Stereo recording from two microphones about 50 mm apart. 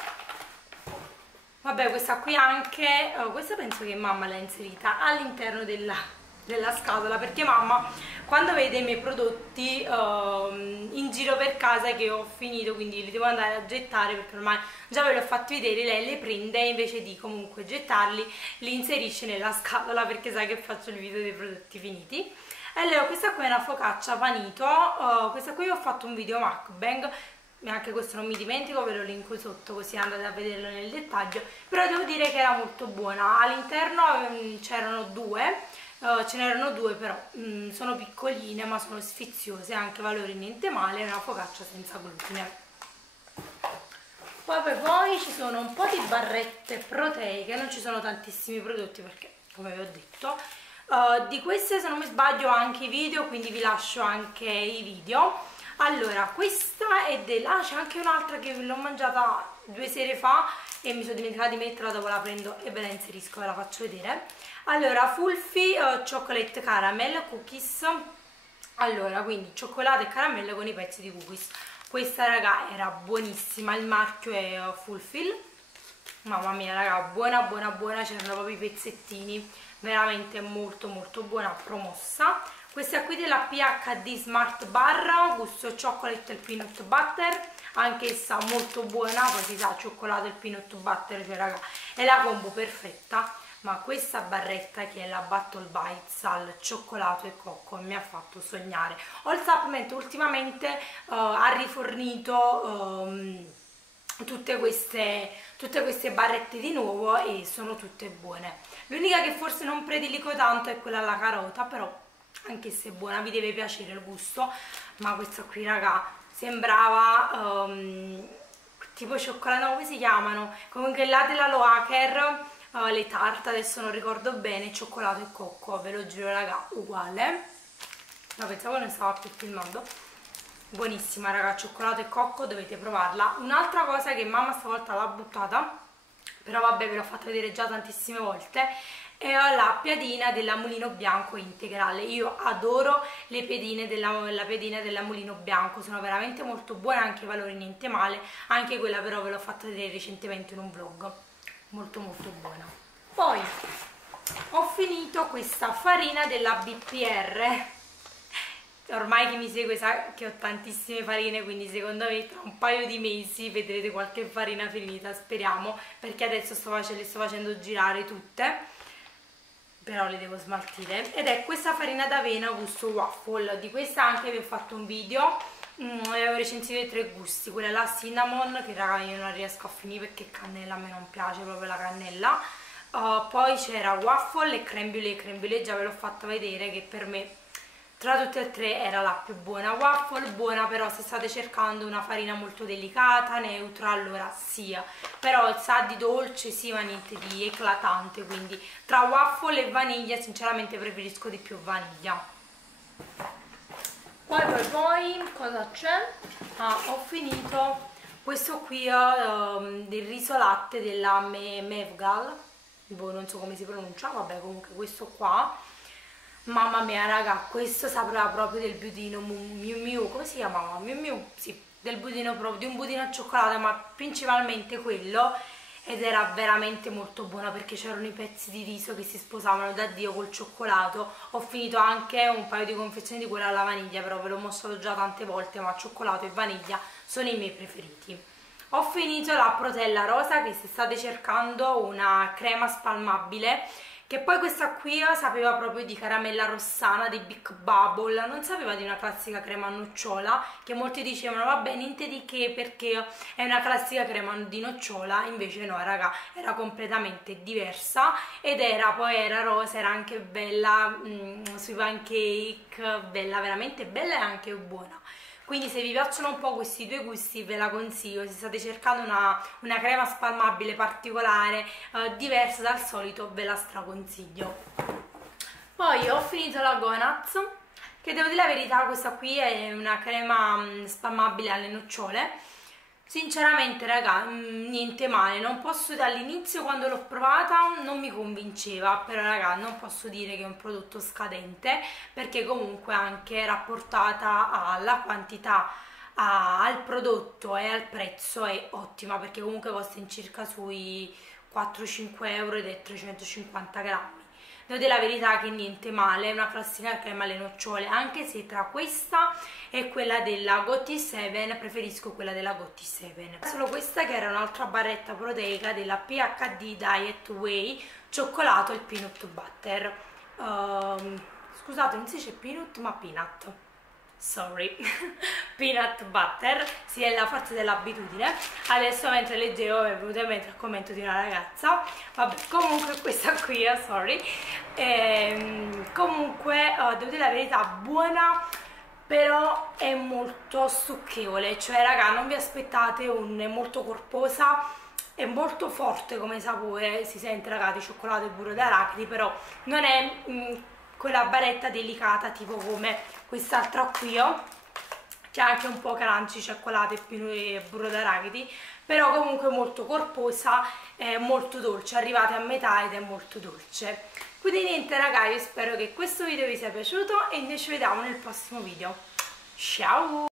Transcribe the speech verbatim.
Vabbè, questa qui anche, oh, questa penso che mamma l'ha inserita all'interno della, della scatola, perché mamma quando vede i miei prodotti uh, in giro per casa che ho finito, quindi li devo andare a gettare perché ormai già ve l'ho fatti vedere, lei le prende e invece di comunque gettarli li inserisce nella scatola perché sa che faccio il video dei prodotti finiti. Allora, questa qui è una focaccia panito, uh, questa qui ho fatto un video mukbang, anche questo non mi dimentico, ve lo linko sotto così andate a vederlo nel dettaglio, però devo dire che era molto buona. All'interno um, c'erano due, uh, ce n'erano due però um, sono piccoline ma sono sfiziose, anche valore niente male, è una focaccia senza glutine. Poi, poi ci sono un po' di barrette proteiche, non ci sono tantissimi prodotti perché come vi ho detto uh, di queste se non mi sbaglio ho anche i video, quindi vi lascio anche i video. Allora, questa è della... Ah, c'è anche un'altra che l'ho mangiata due sere fa e mi sono dimenticata di metterla, dopo la prendo e ve la inserisco, ve la faccio vedere. Allora, Fulfi uh, Chocolate Caramel Cookies. Allora, quindi cioccolato e caramelle con i pezzi di cookies. Questa, raga, era buonissima, il marchio è uh, Fulfil. Mamma mia, raga, buona, buona, buona, c'erano proprio i pezzettini, veramente molto, molto buona, promossa. Questa qui della P H D Smart Bar, gusto chocolate e peanut butter, anch'essa molto buona, poi si sa, cioccolato e peanut butter, cioè raga, è la combo perfetta. Ma questa barretta che è la Battle Bites al cioccolato e cocco mi ha fatto sognare. All Supplement ultimamente uh, ha rifornito um, tutte queste, tutte queste barrette di nuovo e sono tutte buone. L'unica che forse non prediligo tanto è quella alla carota, però anche se è buona, vi deve piacere il gusto. Ma questa qui, raga, sembrava um, tipo cioccolato, come si chiamano? Comunque là della Loacker, uh, le tarte, adesso non ricordo bene, cioccolato e cocco, ve lo giuro, raga, uguale. No, pensavo che non stava più filmando. Buonissima, raga, cioccolato e cocco, dovete provarla. Un'altra cosa che mamma stavolta l'ha buttata, però vabbè, ve l'ho fatta vedere già tantissime volte, e ho la piadina della Mulino Bianco integrale. Io adoro le piadine della, la piadina della Mulino Bianco, sono veramente molto buone, anche i valori niente male, anche quella però ve l'ho fatta vedere recentemente in un vlog, molto molto buona. Poi ho finito questa farina della B P R, ormai chi mi segue sa che ho tantissime farine, quindi secondo me tra un paio di mesi vedrete qualche farina finita, speriamo, perché adesso sto facendo, le sto facendo girare tutte, però le devo smaltire. Ed è questa farina d'avena gusto waffle, di questa anche vi ho fatto un video, mm, avevo recensito i tre gusti, quella là cinnamon, che raga io non riesco a finire perché cannella a me non piace proprio la cannella, uh, poi c'era waffle e crème brûlée, crème brûlée già ve l'ho fatta vedere che per me tra tutte e tre era la più buona. Waffle buona, però se state cercando una farina molto delicata, neutra, allora sia, però sa di dolce sì, ma niente di eclatante, quindi tra waffle e vaniglia sinceramente preferisco di più vaniglia. Poi poi poi cosa c'è? Ah, ho finito questo qui uh, del riso latte della Me Mevgal, boh, non so come si pronuncia, vabbè, comunque questo qua. Mamma mia raga, questo saprà proprio del budino Miu Miu, come si chiamava? Miu Miu, sì, del budino proprio, di un budino al cioccolato, ma principalmente quello, ed era veramente molto buono perché c'erano i pezzi di riso che si sposavano da Dio col cioccolato. Ho finito anche un paio di confezioni di quella alla vaniglia, però ve l'ho mostrato già tante volte, ma cioccolato e vaniglia sono i miei preferiti. Ho finito la Protella rosa, che se state cercando una crema spalmabile, che poi questa qui sapeva proprio di caramella rossana, di Big Bubble, non sapeva di una classica crema nocciola, che molti dicevano vabbè niente di che perché è una classica crema di nocciola, invece no raga, era completamente diversa, ed era poi era rosa, era anche bella mh, sui pancake, bella, veramente bella e anche buona. Quindi se vi piacciono un po' questi due gusti ve la consiglio, se state cercando una, una crema spalmabile particolare, eh, diversa dal solito, ve la straconsiglio. Poi ho finito la Gonaz, che devo dire la verità, questa qui è una crema mh, spalmabile alle nocciole. Sinceramente raga, mh, niente male, non posso, dall'inizio quando l'ho provata non mi convinceva, però raga non posso dire che è un prodotto scadente, perché comunque anche rapportata alla quantità, a, al prodotto e al prezzo è ottima, perché comunque costa in circa sui quattro cinque euro ed è trecentocinquanta grammi. Devo dire la verità che niente male, è una classica crema alle nocciole, anche se tra questa e quella della Gotti sette preferisco quella della Gotti sette. Solo questa, che era un'altra barretta proteica della P H D Diet Whey, cioccolato e peanut butter. Um, scusate, non si dice peanut ma peanut. Sorry, peanut butter, sì, è la forza dell'abitudine. Adesso mentre leggevo mi è venuto in mente il commento di una ragazza, vabbè, comunque questa qui, sorry, ehm, comunque oh, devo dire la verità, buona, però è molto stucchevole, cioè raga non vi aspettate un, è molto corposa, è molto forte come sapore, si sente raga di cioccolato e burro d'arachidi, però non è mh, quella barretta delicata tipo come quest'altra qui, c'è anche un po' crunchy, cioccolato e burro d'arachidi, però comunque molto corposa, è molto dolce, arrivate a metà ed è molto dolce. Quindi niente raga, io spero che questo video vi sia piaciuto e noi ci vediamo nel prossimo video. Ciao!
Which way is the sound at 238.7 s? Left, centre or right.
Centre.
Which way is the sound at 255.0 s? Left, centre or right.
Centre.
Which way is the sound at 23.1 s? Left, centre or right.
Centre.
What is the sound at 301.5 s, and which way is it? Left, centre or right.
A woman's voice, centre.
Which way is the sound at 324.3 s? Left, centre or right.
Centre.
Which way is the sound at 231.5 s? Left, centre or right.
Centre.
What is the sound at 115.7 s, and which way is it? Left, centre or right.
Speech, centre.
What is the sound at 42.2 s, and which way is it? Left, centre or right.
Speech, centre.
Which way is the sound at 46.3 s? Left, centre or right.
Centre.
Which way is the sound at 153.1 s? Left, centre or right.
Centre.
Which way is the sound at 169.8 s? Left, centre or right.
Centre.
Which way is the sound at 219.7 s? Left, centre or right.
Centre.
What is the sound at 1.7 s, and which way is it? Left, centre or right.
A woman's voice, centre.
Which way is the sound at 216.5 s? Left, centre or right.
Centre.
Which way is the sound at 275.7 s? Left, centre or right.
Centre.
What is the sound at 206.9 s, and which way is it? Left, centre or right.
Speech, centre.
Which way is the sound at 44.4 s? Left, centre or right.
Centre.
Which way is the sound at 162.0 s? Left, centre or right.
Centre.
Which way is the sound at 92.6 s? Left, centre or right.
Centre.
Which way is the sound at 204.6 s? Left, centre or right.
Centre.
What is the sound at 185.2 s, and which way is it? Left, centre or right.
Speech, centre.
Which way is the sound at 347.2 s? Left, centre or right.
Centre.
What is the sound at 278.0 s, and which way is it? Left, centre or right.
A woman's voice, centre.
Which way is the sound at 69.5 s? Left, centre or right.
Centre.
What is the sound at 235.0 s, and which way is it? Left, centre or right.
A woman's voice, right.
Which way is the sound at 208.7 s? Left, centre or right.
Centre.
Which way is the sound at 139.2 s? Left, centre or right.
Centre.